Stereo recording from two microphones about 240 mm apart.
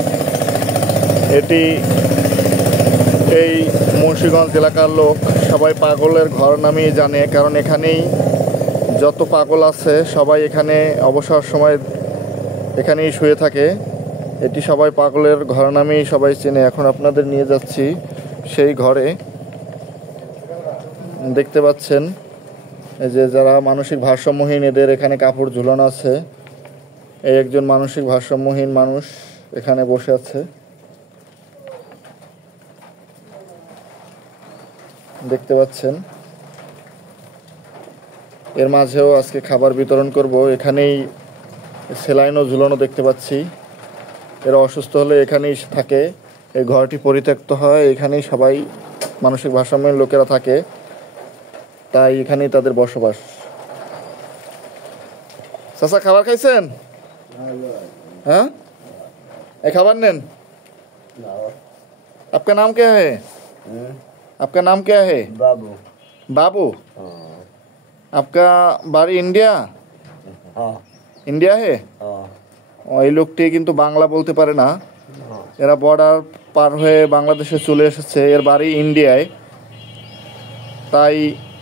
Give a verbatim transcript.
এটি এই মুন্সিগঞ্জ এলাকার লোক সবাই পাগলের ঘর নামেই জানে, কারণ এখানেই যত পাগল আছে সবাই এখানে অবসর সময় এখানেই শুয়ে থাকে। এটি সবাই পাগলের ঘর নামেই সবাই চেনে। এখন আপনাদের নিয়ে যাচ্ছি সেই ঘরে। দেখতে পাচ্ছেন এই যে যারা মানসিক ভারসাম্যহীন, এদের এখানে কাপড় ঝুলানো আছে। এই একজন মানসিক ভারসাম্যহীন মানুষ এখানে বসে আছে, দেখতে পাচ্ছেন। এর মাঝেও আজকে খাবার বিতরণ করব। এখানেই সেলাইনও ঝুলানো দেখতে পাচ্ছি। এরা অসুস্থ হলে এখানেই থাকে। এই ঘরটি পরিত্যক্ত হয়, এখানেই সবাই মানসিক ভারসাম্যহীন লোকেরা থাকে, তাই এখানেই তাদের বসবাস। চাচা খাবার খাইছেন? হ্যাঁ, এই খাবার নেন। आपका नाम क्या है? आपका नाम क्या है? बाबू। बाबू, आपका बाड़ी इंडिया? इंडिया है। এই লোকটি কিন্তু বাংলা বলতে পারে না। এরা বর্ডার পার হয়ে বাংলাদেশে চলে এসেছে, এর বাড়ি ইন্ডিয়ায়, তাই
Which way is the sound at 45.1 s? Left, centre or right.
Left.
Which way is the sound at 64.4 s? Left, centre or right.
Left.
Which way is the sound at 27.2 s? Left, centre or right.
Left.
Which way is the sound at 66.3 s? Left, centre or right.
Left.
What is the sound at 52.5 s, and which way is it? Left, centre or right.
A man's voice, left.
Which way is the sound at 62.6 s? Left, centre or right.
Left.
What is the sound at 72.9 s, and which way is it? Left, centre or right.
Speech, left.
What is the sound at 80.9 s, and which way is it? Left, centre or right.
Speech, left.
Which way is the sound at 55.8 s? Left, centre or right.
Left.